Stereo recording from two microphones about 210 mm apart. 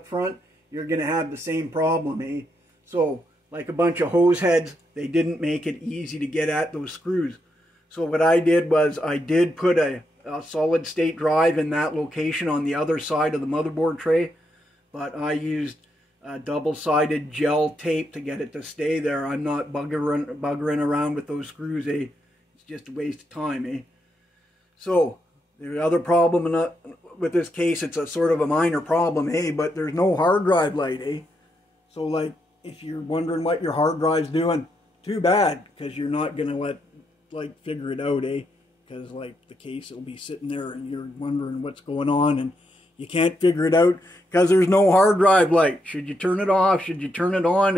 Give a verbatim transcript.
front, you're going to have the same problem, eh? So, like a bunch of hose heads, they didn't make it easy to get at those screws. So what I did was I did put a, a solid state drive in that location on the other side of the motherboard tray, but I used a double-sided gel tape to get it to stay there. I'm not buggering, buggering around with those screws, eh? It's just a waste of time, eh? So, the other problem with this case, it's a sort of a minor problem, eh? But there's no hard drive light, eh? So, like, if you're wondering what your hard drive's doing, too bad, because you're not going to let, like, figure it out, eh? Because, like, the case will be sitting there and you're wondering what's going on, and you can't figure it out because there's no hard drive light. Should you turn it off? Should you turn it on?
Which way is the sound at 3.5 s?
10° right (ahead or behind).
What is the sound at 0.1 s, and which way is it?
Speech, 20° right (ahead or behind).